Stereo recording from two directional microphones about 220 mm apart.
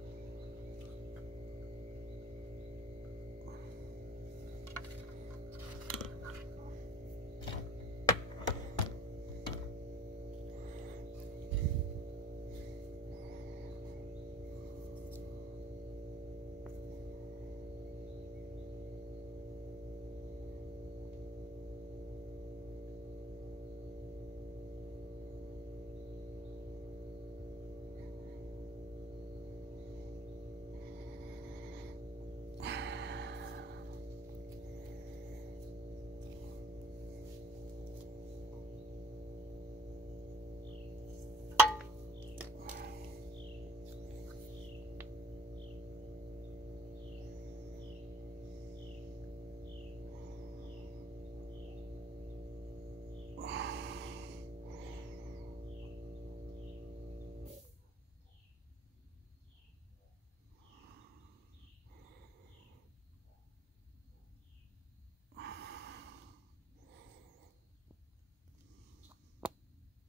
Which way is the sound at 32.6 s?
50° right (ahead or behind).